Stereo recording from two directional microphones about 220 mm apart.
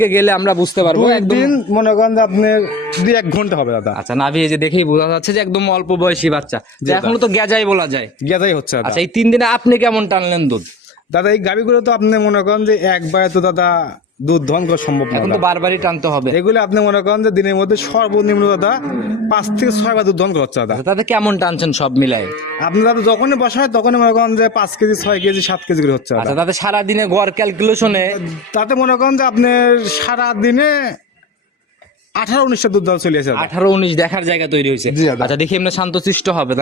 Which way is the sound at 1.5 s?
35° left (ahead or behind).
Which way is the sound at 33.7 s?
25° left (ahead or behind).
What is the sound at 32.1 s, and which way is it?
A man's voice, 45° left (ahead or behind).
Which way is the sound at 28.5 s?
40° left (ahead or behind).